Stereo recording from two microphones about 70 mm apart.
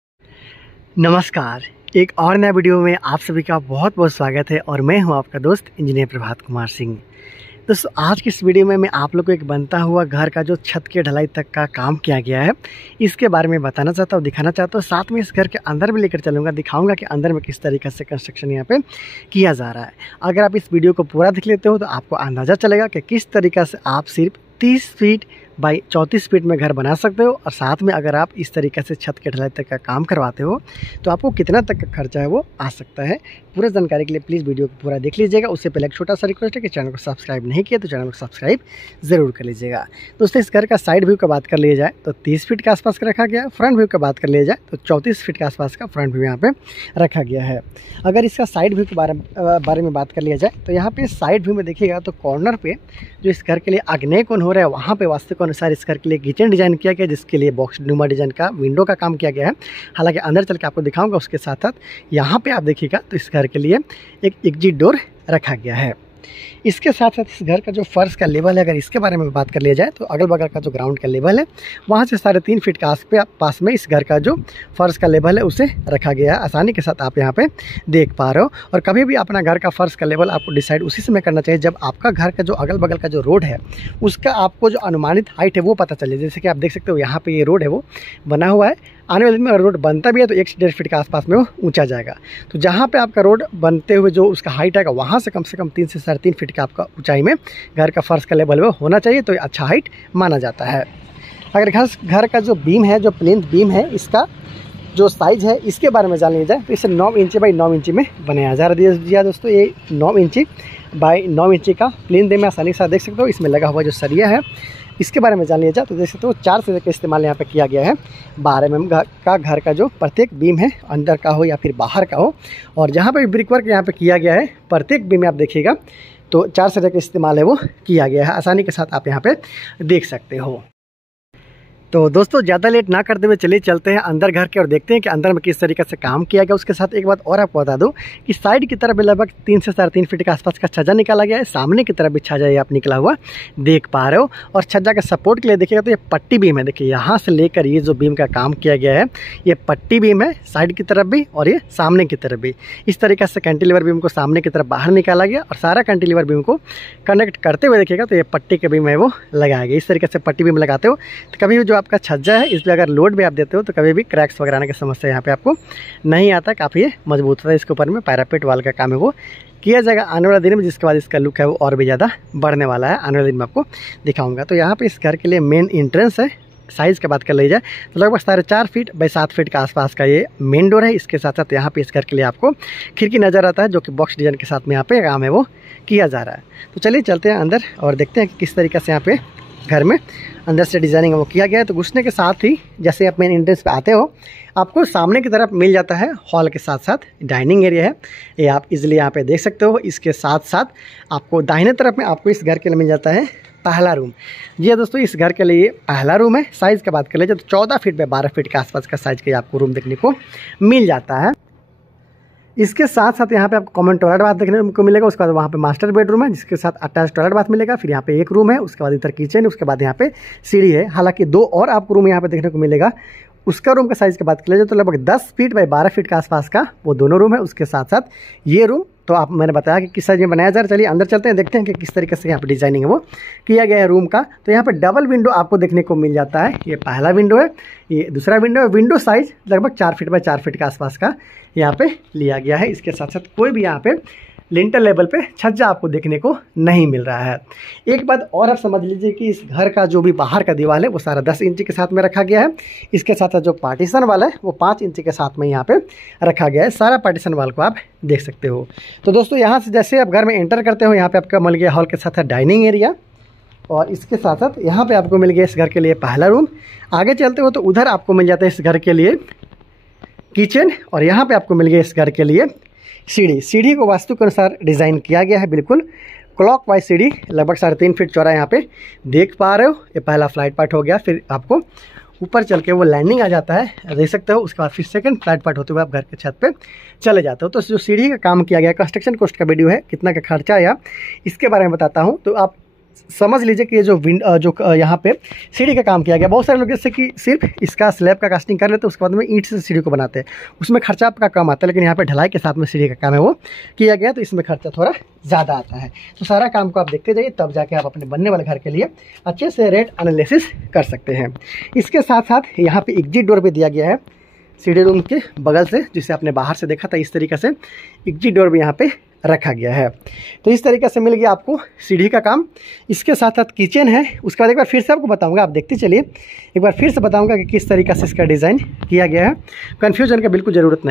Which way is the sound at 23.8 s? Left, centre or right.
Right.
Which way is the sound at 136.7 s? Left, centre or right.
Right.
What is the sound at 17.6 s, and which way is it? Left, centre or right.
Speech, right.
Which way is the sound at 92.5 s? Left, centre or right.
Right.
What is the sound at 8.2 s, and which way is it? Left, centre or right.
Speech, right.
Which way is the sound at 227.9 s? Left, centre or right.
Right.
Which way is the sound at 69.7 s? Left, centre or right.
Right.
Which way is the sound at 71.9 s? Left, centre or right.
Right.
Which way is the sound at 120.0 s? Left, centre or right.
Right.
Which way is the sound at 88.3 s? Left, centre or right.
Right.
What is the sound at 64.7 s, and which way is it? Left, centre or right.
Speech, right.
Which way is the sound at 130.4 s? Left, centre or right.
Centre.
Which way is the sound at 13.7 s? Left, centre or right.
Right.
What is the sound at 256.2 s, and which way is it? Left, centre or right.
Speech, right.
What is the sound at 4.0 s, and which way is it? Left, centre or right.
Speech, right.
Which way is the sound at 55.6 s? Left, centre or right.
Right.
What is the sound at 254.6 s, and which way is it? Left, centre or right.
Speech, centre.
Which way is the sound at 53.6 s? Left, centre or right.
Right.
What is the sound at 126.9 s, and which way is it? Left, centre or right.
Speech, right.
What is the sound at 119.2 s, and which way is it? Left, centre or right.
Speech, right.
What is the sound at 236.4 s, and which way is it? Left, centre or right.
Speech, right.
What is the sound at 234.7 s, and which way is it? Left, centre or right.
Speech, right.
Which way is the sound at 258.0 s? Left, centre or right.
Right.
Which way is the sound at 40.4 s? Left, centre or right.
Right.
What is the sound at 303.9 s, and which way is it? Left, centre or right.
Speech, right.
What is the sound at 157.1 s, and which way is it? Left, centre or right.
Speech, right.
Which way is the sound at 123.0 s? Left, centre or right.
Right.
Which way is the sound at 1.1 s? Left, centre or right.
Left.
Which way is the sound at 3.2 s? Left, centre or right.
Left.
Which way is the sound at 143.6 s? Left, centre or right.
Right.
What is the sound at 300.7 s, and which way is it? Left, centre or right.
Speech, right.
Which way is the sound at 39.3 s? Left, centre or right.
Right.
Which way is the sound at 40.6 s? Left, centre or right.
Right.